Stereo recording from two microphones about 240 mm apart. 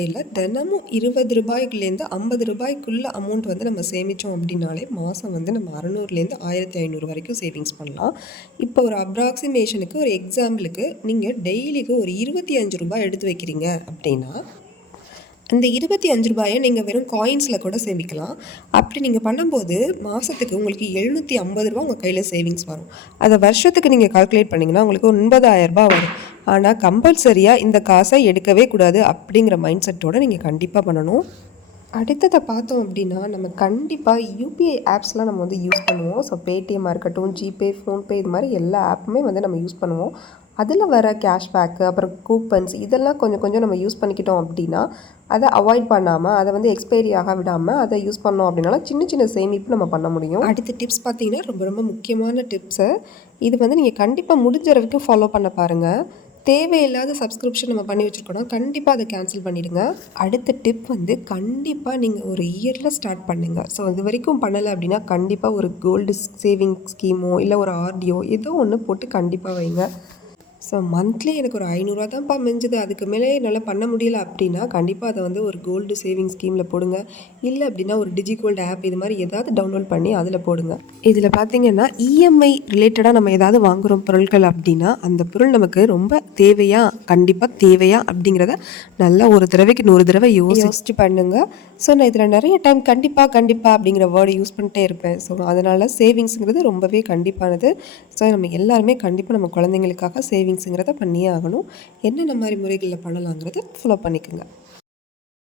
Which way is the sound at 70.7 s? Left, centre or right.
Left.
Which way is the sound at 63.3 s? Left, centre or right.
Left.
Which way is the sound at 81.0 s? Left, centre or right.
Left.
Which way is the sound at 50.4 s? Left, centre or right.
Left.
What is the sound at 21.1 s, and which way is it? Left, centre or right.
A woman's voice, left.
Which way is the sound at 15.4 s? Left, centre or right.
Left.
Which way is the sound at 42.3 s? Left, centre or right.
Left.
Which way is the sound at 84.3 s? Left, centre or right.
Left.